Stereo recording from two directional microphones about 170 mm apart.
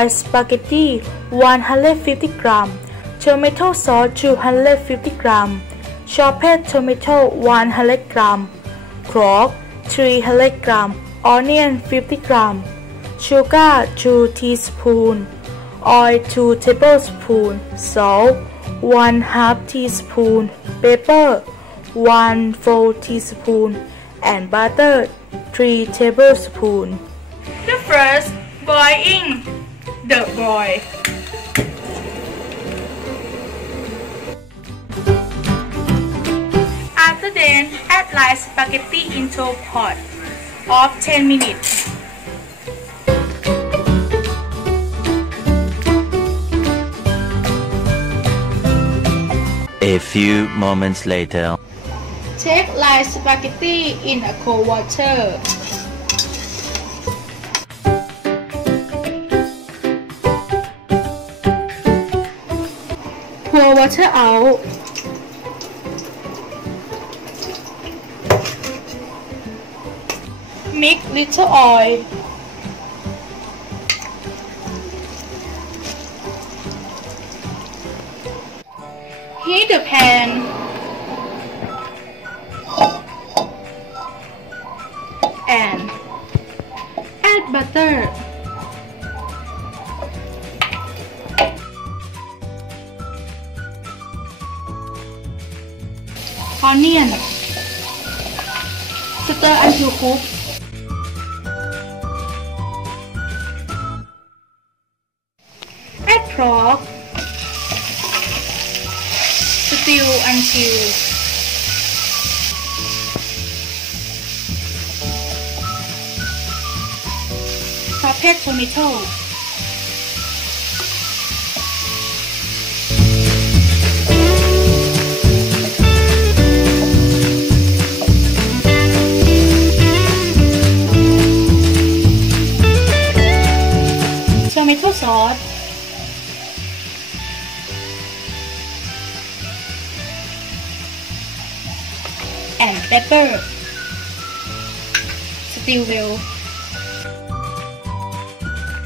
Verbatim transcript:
spaghetti one hundred fifty grams, tomato sauce two hundred fifty grams, chopped tomato one hundred grams, clove three hundred grams, onion fifty grams, sugar two teaspoons, oil two tablespoons, salt one half teaspoon, pepper one full teaspoon, and butter three tablespoons. The first, boiling the boil. After then, add light spaghetti into pot of ten minutes. A few moments later, take light spaghetti in a cold water. Pour water out. Mix little oil. Heat the pan. And add butter. Onion. Stir until cooked. Add clove. Stir until chopped tomato. Tomato sauce. And pepper. Stir well.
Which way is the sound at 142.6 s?
40° right (ahead or behind).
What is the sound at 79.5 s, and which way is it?
Music, 50° right (ahead or behind).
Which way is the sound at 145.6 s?
50° right (ahead or behind).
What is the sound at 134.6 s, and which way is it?
Music, 40° right (ahead or behind).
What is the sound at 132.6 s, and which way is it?
Music, centre (ahead or behind).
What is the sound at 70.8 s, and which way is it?
A woman's voice, 40° right (ahead or behind).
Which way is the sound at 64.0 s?
65° right (ahead or behind).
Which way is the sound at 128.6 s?
Centre (ahead or behind).